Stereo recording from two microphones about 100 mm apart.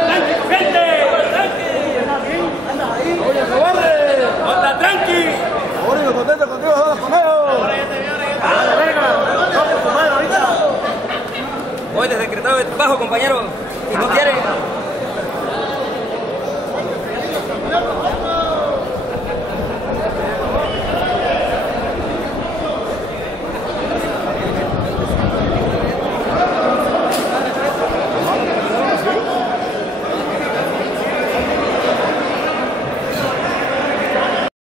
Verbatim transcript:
Contento contigo, conejos. Hoy desde secretario de Trabajo, compañero, si no quiere.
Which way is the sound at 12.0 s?
15° right (ahead or behind).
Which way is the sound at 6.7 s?
45° right (ahead or behind).